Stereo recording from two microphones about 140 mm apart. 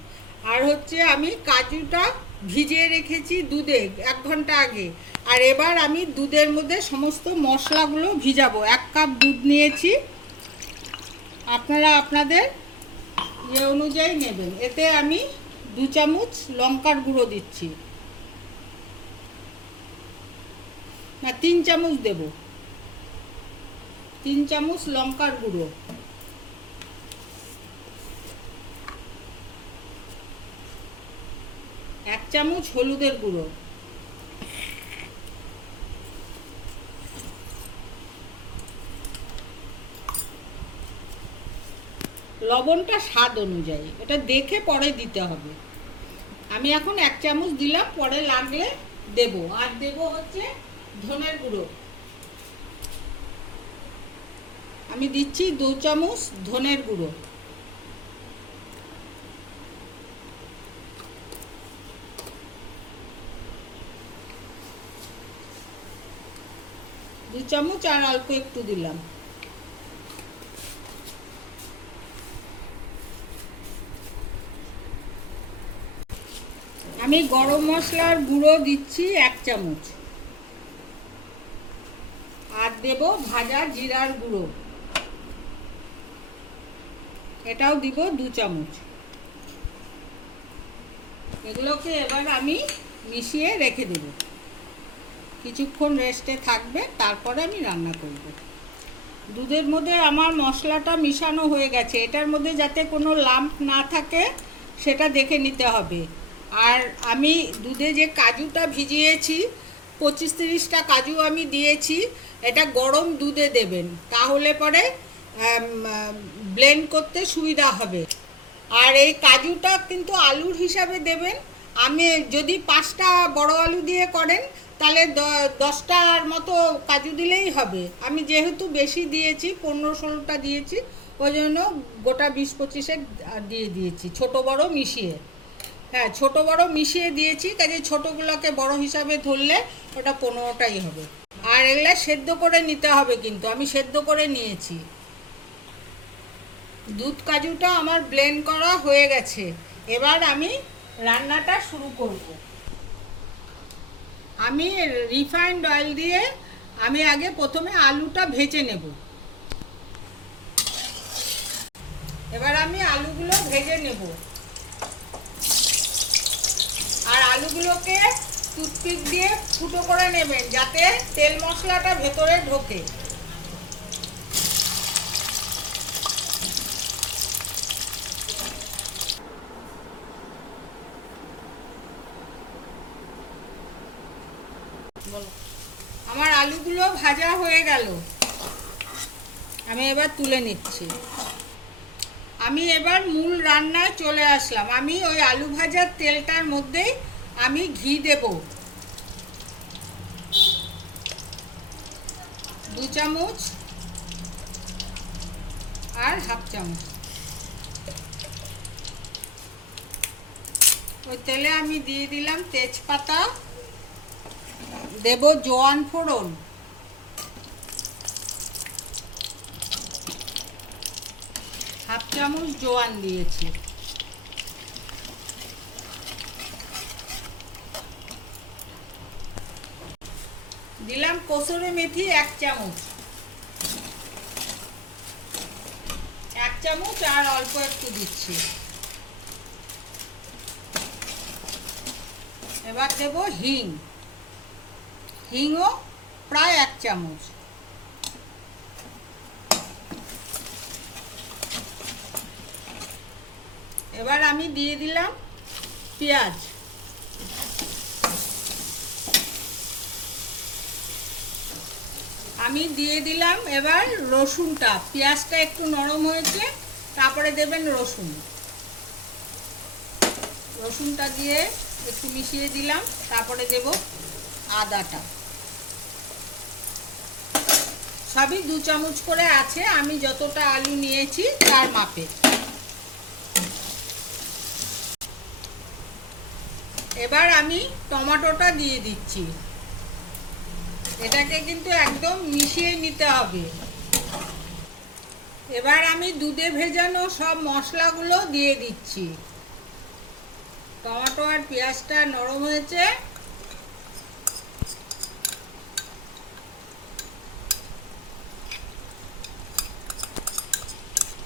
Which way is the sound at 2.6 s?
90° right.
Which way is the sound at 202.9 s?
90° right.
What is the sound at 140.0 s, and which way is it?
A woman's voice, 85° right.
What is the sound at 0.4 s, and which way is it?
A woman's voice, 85° right.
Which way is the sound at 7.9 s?
90° right.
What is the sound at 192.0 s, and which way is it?
A woman's voice, 90° right.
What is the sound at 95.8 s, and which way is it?
A woman's voice, 65° right (ahead or behind).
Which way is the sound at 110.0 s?
60° right (ahead or behind).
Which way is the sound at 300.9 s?
90° right.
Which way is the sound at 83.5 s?
90° right.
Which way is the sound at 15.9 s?
90° right.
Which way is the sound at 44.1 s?
85° right.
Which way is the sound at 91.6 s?
85° right.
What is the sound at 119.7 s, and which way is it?
A woman's voice, 75° right (ahead or behind).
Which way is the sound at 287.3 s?
90° right.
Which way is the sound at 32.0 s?
90° right.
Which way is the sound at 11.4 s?
90° right.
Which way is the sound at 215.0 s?
90° right.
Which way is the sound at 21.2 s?
90° right.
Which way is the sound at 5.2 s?
90° right.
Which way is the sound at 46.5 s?
90° right.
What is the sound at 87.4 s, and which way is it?
A woman's voice, 90° right.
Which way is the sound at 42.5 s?
70° right (ahead or behind).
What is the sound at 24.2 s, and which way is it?
A woman's voice, 90° right.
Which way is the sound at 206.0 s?
90° right.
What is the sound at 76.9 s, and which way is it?
A woman's voice, 90° right.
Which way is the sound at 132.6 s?
90° right.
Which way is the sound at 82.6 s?
80° right.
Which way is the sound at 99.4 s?
90° right.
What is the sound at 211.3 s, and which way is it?
A woman's voice, 90° right.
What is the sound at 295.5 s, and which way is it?
A woman's voice, 90° right.